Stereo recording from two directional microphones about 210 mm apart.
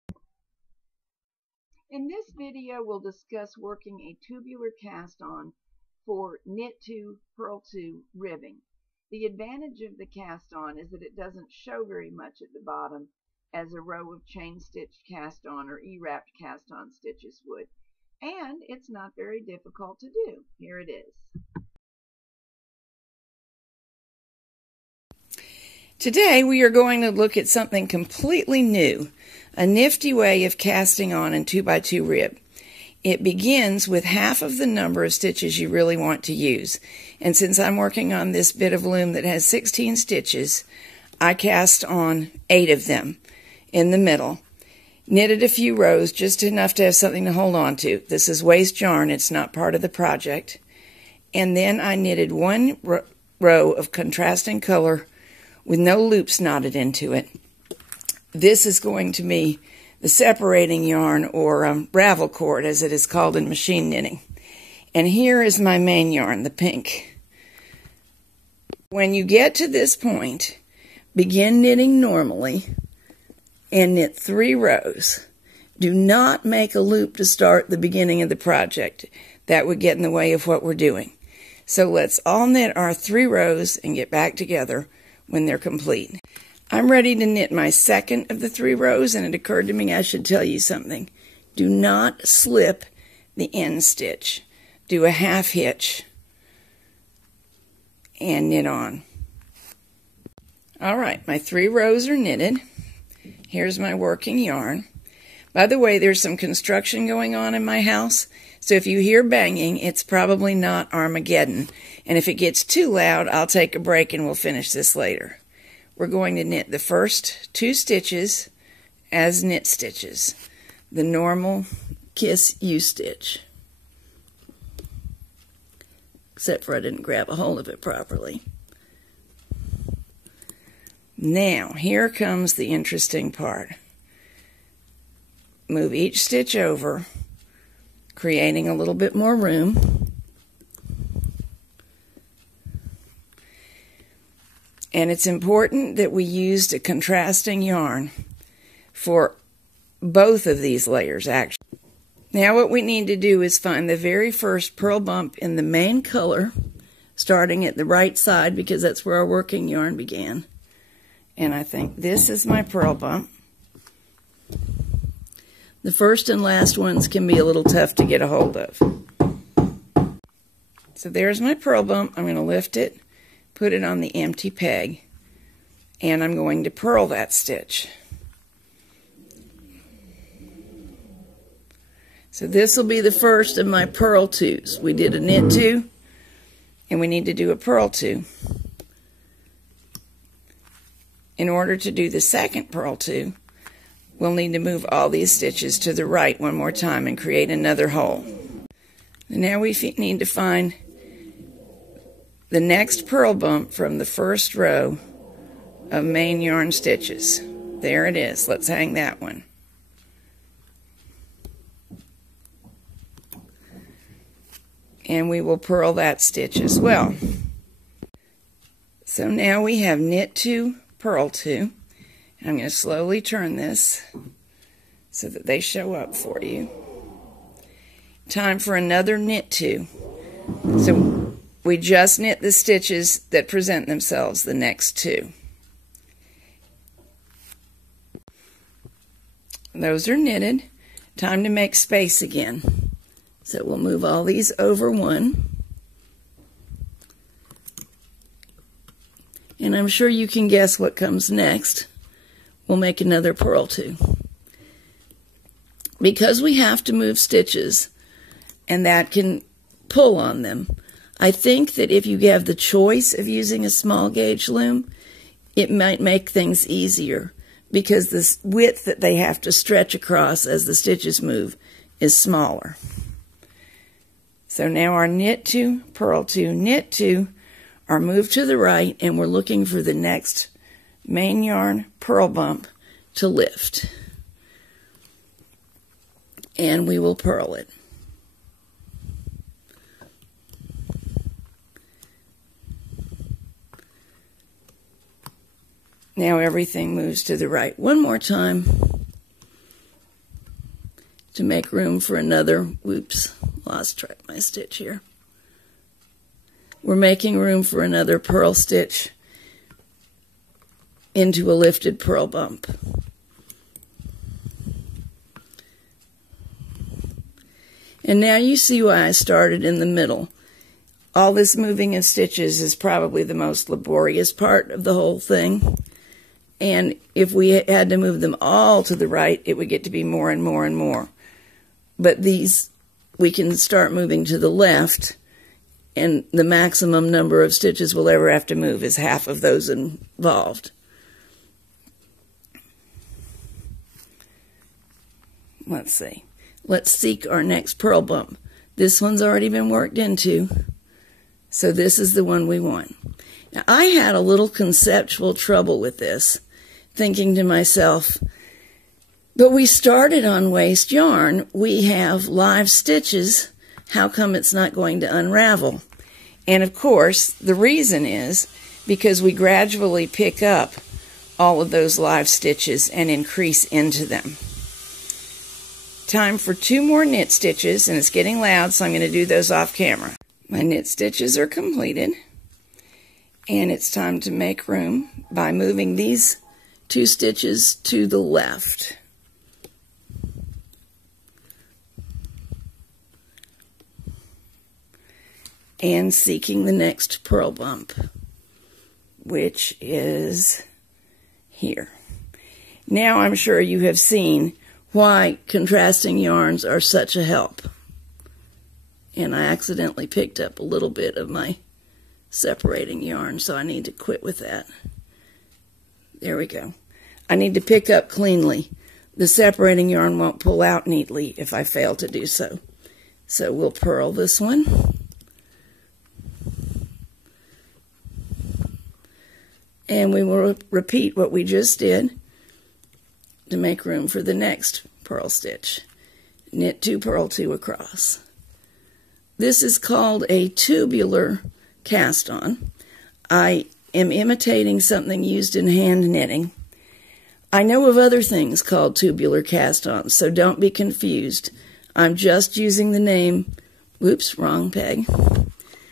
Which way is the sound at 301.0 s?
25° left (ahead or behind).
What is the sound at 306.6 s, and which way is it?
Speech, 25° left (ahead or behind).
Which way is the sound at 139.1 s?
25° left (ahead or behind).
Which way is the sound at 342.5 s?
10° left (ahead or behind).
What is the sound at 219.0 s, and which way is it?
Speech, centre (ahead or behind).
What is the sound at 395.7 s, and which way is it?
Speech, 5° left (ahead or behind).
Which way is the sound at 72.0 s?
20° left (ahead or behind).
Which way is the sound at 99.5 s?
45° right (ahead or behind).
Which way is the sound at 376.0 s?
5° left (ahead or behind).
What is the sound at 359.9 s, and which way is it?
Speech, 20° left (ahead or behind).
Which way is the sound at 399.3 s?
10° left (ahead or behind).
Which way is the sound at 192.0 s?
Centre (ahead or behind).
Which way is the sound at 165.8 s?
20° left (ahead or behind).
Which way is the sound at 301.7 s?
25° left (ahead or behind).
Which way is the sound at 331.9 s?
10° left (ahead or behind).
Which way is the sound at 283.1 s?
25° left (ahead or behind).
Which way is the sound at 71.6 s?
15° left (ahead or behind).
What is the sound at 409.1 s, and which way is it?
Speech, 20° left (ahead or behind).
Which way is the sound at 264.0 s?
20° left (ahead or behind).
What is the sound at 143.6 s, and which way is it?
Whispering, centre (ahead or behind).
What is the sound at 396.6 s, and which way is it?
Speech, 15° left (ahead or behind).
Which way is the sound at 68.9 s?
5° right (ahead or behind).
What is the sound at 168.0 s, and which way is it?
Speech, 10° left (ahead or behind).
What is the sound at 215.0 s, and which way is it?
Speech, 5° left (ahead or behind).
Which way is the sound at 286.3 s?
20° left (ahead or behind).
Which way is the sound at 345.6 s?
10° left (ahead or behind).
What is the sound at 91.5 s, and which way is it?
Speech, 25° left (ahead or behind).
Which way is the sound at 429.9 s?
20° left (ahead or behind).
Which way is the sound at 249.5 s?
25° left (ahead or behind).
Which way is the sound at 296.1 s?
5° left (ahead or behind).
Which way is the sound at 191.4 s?
Centre (ahead or behind).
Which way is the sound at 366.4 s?
5° left (ahead or behind).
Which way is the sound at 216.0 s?
Centre (ahead or behind).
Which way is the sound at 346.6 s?
20° left (ahead or behind).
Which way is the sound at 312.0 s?
20° left (ahead or behind).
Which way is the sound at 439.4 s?
20° left (ahead or behind).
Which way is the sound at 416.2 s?
20° left (ahead or behind).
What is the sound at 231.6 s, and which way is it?
Speech, centre (ahead or behind).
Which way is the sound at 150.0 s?
5° left (ahead or behind).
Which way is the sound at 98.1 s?
Centre (ahead or behind).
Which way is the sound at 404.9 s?
20° left (ahead or behind).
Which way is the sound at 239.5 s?
Centre (ahead or behind).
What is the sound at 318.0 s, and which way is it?
Speech, 20° left (ahead or behind).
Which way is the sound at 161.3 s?
5° left (ahead or behind).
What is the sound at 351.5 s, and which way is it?
Speech, 15° left (ahead or behind).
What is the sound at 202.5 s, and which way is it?
Speech, centre (ahead or behind).